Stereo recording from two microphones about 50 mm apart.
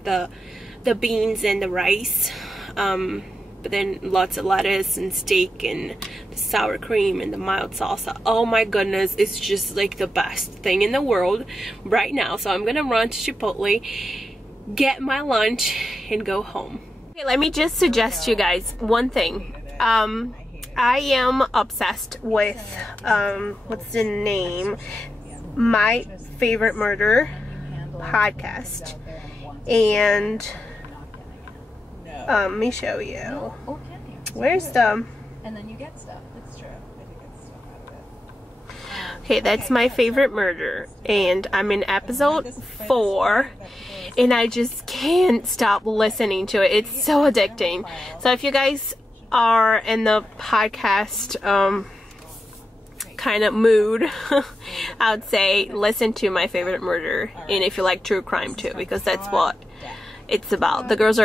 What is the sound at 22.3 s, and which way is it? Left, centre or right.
Speech, centre.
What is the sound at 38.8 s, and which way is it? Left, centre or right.
A woman's voice, centre.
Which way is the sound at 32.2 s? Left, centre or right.
Centre.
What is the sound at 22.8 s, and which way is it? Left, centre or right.
A woman's voice, centre.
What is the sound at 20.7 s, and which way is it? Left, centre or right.
A woman's voice, centre.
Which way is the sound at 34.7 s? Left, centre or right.
Centre.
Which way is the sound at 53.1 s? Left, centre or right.
Centre.